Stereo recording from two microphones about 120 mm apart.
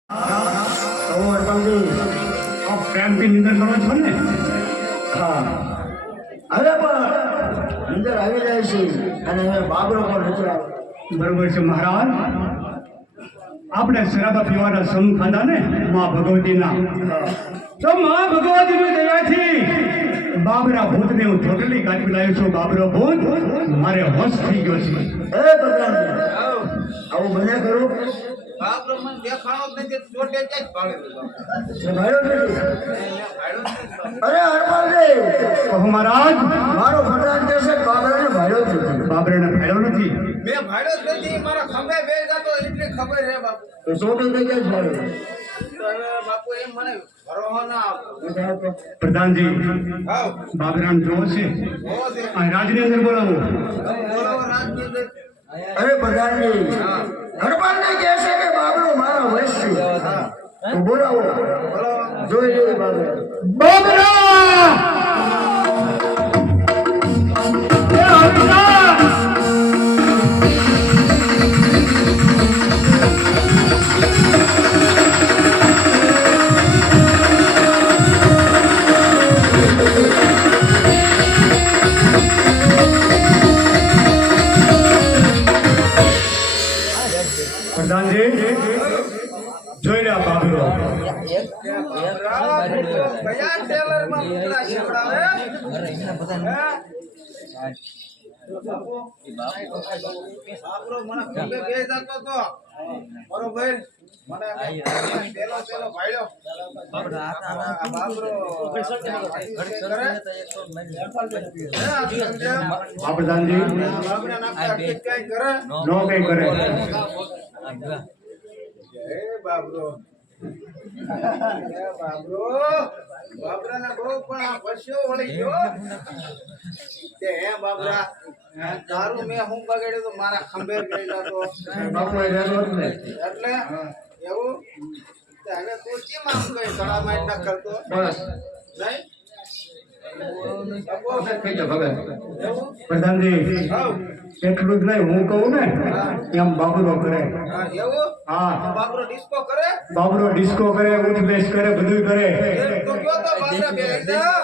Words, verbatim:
પ્રેમથી નિંદર કરો છો ને? હા, હવે પણ નિંદર આવી જાય છે અને હવે બાબરો પણ નથી આવે. બરોબર છે મહારાજ. આપણે શરાબા પીવાના સમ ખાધા ને મા ભગવતીના, તો મા ભગવતીની દયાથી બાબરા ભૂતને હું ચોટલી કાઢી લાવ્યો છું. બાબરો ભૂત મારે હોશ થઈ ગયો છે. એ ભગવાન આવું બને કરું. બાબરો મને દેખાણો જ નથી, ચોટે જ પાડ્યો. અરે હરપાલજી કહો મહારાજ. મારો ભગવાન કહે છે બાબરાને ભાડ્યો જ નથી. બાબરાને ભાડ્યો નથી? મેં ભાડ્યો જ નથી. મારા ખંભે બે જાતો એટલી ખબર છે બાપુ. તો ચોટે થઈ જાય ભાડ્યો. બાપુ એમ મને ભરોહો ના આપો. પ્રધાનજી બાબરાને જોવો છે? આ રાજની અંદર બોલાવો. બોલાવો રાજની અંદર. અરે પ્રધાનજી હરપાલને કહે છે કે બાબરો મારો વશ છે. તો બોલાવો, જોઈ લે બાબરા. બાબરા એ હરપાલ જોઈ રહ્યા બાબરો. બાબરો બાબરો બાબરાના બહુ પણ આ વર્ષો વળી ગયો તે હે બાબરા. તારું મેં હું બગાડ્યું તો મારા ખંભે ગઈ જતો એટલે એવું. હવે તું કેમ આમ કઈ સડા માઇટ ના કરતો? બસ નહીં પ્રધાનજી એટલું જ નહીં, હું કહું ને એમ બાબરો કરે. હા, બાબરો ડિસ્કો કરે. બાબરો ડિસ્કો કરે, ઉઠ બેસ કરે, બધું કરે.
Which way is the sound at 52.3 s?
25° right (ahead or behind).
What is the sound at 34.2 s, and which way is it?
A man's voice, 25° right (ahead or behind).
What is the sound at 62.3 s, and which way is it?
Speech, 30° right (ahead or behind).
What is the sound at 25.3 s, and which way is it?
A man's voice, 25° right (ahead or behind).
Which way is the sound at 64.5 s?
30° right (ahead or behind).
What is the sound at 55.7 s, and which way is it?
A man's voice, 15° right (ahead or behind).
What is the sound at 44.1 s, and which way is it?
Speech, 30° right (ahead or behind).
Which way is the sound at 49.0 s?
20° right (ahead or behind).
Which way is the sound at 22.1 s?
25° right (ahead or behind).